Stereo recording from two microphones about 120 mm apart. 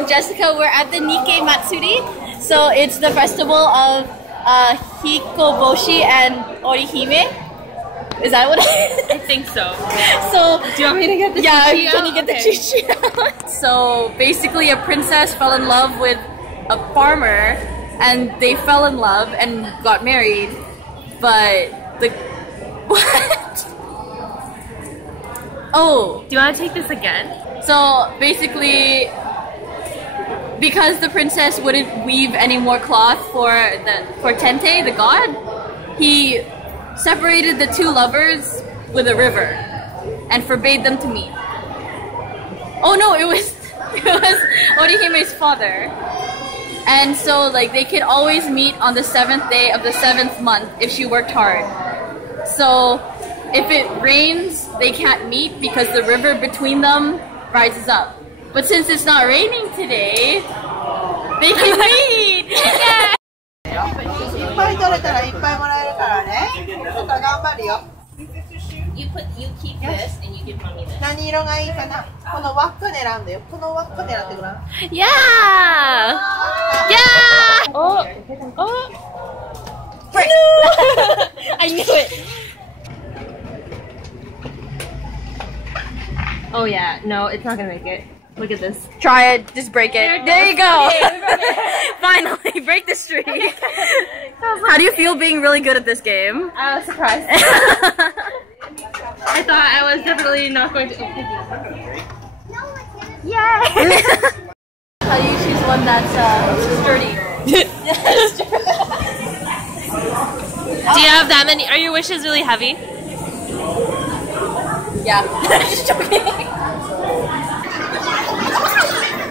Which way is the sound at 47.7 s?
30° right (ahead or behind).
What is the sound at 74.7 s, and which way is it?
A child's voice, 15° right (ahead or behind).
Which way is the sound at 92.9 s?
20° right (ahead or behind).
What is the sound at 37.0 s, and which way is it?
A woman's voice, 30° right (ahead or behind).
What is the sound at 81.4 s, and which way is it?
Speech, 65° left (ahead or behind).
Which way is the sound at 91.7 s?
Centre (ahead or behind).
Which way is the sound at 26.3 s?
15° left (ahead or behind).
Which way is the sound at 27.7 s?
35° right (ahead or behind).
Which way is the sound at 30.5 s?
30° right (ahead or behind).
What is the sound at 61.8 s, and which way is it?
Speech, 35° right (ahead or behind).